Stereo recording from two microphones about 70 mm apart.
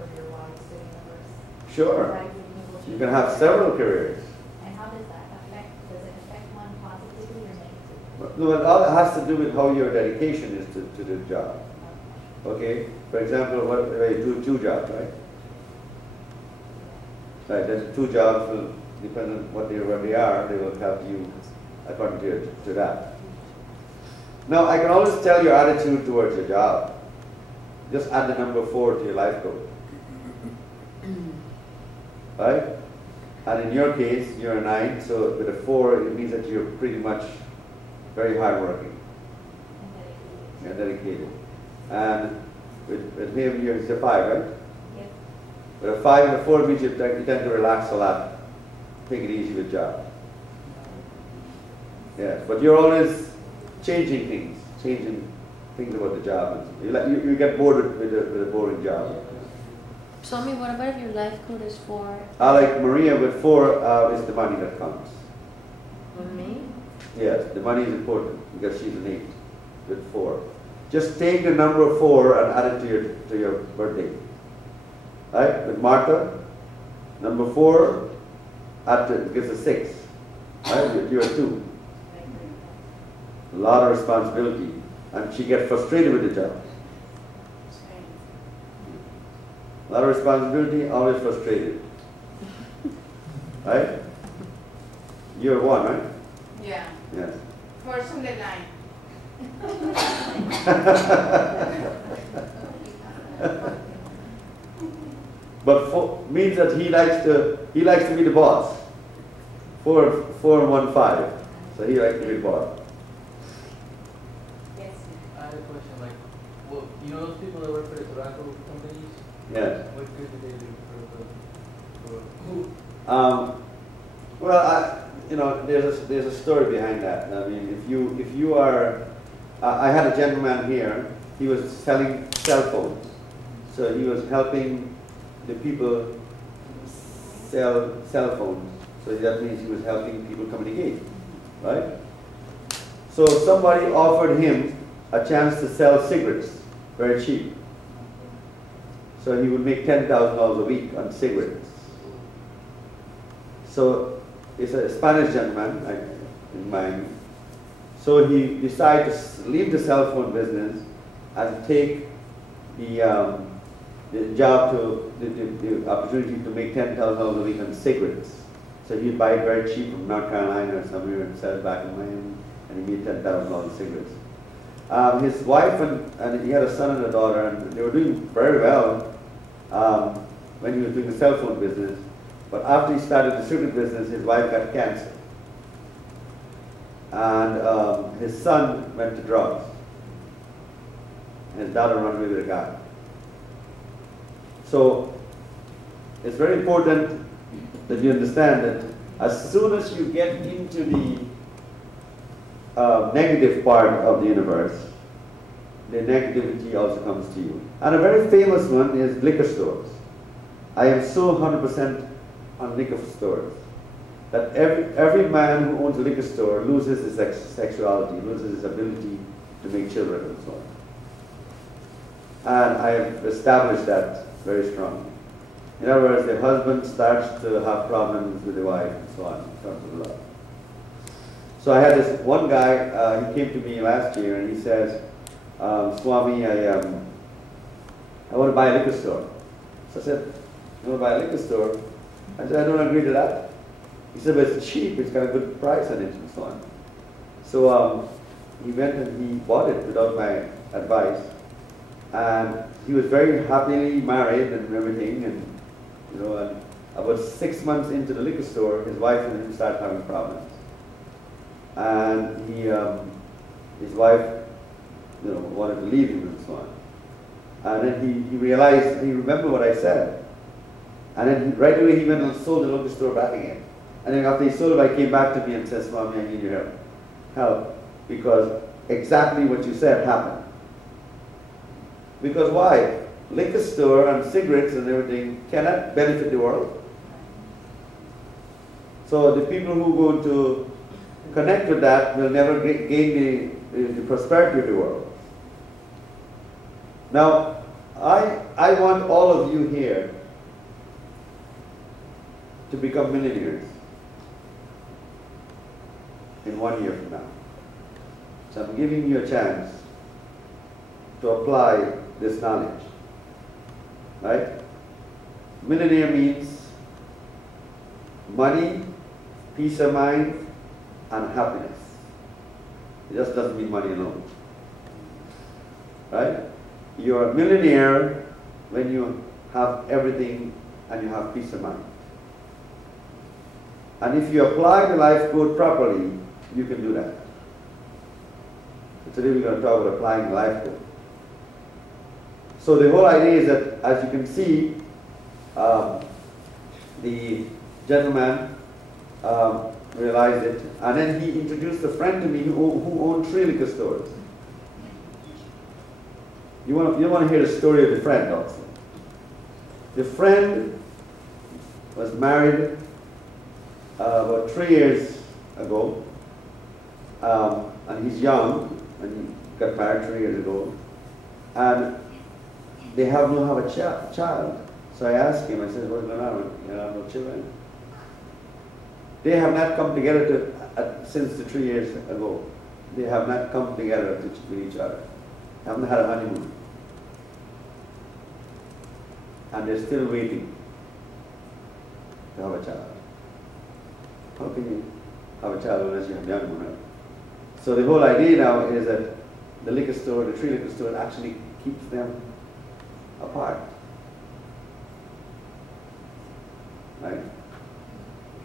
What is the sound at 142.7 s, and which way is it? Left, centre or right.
A man's voice, centre.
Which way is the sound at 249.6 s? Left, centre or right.
Centre.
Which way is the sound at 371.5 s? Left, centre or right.
Centre.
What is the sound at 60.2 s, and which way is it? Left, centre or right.
A man's voice, centre.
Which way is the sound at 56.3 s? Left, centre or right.
Centre.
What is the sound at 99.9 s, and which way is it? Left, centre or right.
Speech, centre.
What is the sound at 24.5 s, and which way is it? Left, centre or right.
A man's voice, centre.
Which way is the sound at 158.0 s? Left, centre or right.
Centre.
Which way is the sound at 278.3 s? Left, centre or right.
Centre.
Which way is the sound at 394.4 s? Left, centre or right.
Centre.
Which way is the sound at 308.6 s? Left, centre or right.
Centre.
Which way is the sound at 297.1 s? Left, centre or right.
Centre.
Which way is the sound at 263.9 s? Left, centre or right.
Centre.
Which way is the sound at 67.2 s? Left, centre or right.
Centre.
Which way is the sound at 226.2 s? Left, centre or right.
Centre.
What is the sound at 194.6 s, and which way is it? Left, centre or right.
Speech, centre.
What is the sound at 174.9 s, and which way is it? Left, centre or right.
A man's voice, centre.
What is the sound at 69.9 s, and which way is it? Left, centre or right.
A man's voice, centre.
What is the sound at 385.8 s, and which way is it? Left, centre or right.
A man's voice, centre.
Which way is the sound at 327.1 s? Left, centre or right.
Centre.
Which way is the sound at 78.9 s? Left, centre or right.
Centre.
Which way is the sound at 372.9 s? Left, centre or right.
Centre.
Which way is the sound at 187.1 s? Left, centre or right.
Centre.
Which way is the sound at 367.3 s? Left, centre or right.
Centre.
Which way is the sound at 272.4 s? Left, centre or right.
Centre.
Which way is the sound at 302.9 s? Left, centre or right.
Centre.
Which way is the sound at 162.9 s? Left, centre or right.
Centre.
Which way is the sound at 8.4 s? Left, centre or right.
Centre.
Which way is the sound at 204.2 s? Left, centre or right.
Centre.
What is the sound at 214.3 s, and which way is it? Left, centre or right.
A man's voice, centre.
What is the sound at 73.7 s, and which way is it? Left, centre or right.
A man's voice, centre.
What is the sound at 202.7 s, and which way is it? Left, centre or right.
A man's voice, centre.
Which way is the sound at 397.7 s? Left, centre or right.
Centre.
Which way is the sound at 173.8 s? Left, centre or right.
Centre.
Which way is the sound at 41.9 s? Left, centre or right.
Centre.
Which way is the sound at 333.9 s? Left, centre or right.
Centre.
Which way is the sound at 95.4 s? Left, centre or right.
Centre.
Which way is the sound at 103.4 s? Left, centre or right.
Centre.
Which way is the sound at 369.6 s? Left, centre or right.
Centre.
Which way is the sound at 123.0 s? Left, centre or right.
Centre.